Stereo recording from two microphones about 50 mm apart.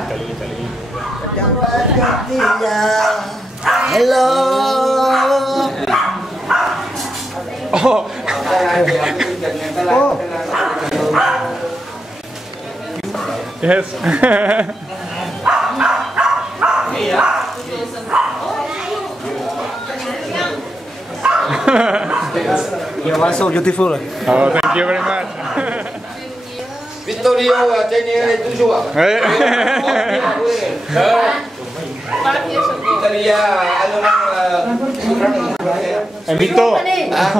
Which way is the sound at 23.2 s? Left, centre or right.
Centre.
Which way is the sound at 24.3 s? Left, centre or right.
Right.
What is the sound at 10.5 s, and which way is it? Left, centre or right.
Bow-wow, centre.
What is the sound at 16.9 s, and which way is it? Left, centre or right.
Bow-wow, centre.